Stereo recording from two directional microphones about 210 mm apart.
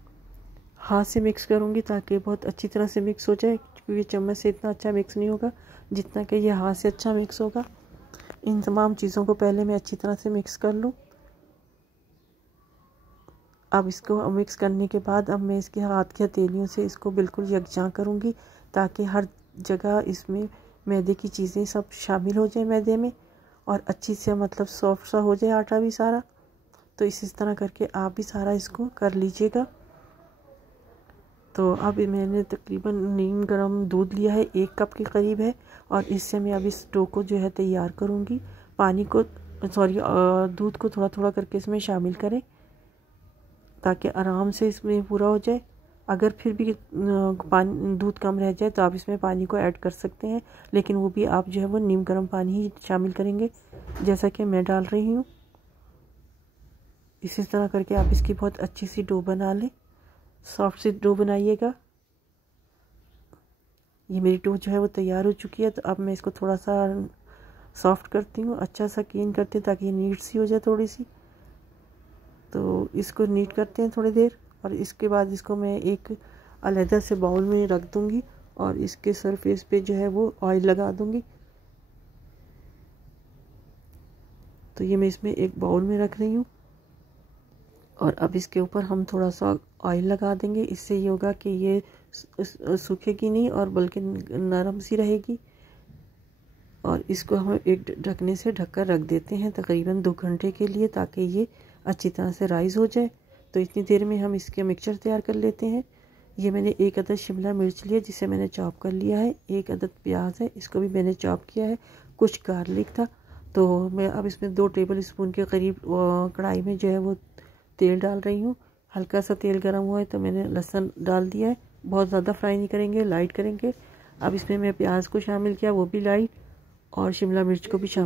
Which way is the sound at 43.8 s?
10° right (ahead or behind).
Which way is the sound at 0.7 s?
15° right (ahead or behind).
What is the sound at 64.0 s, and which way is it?
Speech, 10° right (ahead or behind).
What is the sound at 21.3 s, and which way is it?
Speech, 15° right (ahead or behind).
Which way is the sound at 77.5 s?
20° right (ahead or behind).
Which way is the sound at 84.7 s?
15° right (ahead or behind).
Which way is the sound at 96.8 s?
15° right (ahead or behind).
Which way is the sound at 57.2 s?
10° right (ahead or behind).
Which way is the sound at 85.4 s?
10° right (ahead or behind).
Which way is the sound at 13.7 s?
15° right (ahead or behind).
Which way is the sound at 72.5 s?
15° right (ahead or behind).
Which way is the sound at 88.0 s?
15° right (ahead or behind).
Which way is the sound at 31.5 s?
10° right (ahead or behind).